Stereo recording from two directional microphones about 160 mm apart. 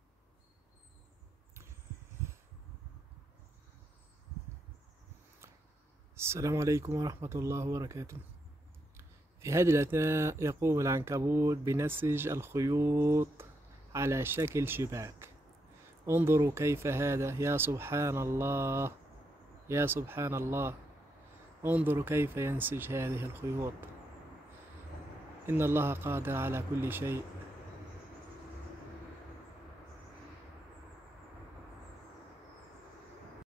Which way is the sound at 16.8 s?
15° right (ahead or behind).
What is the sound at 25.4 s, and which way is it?
Speech, 15° right (ahead or behind).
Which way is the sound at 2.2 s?
15° right (ahead or behind).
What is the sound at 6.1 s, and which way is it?
Speech, 15° right (ahead or behind).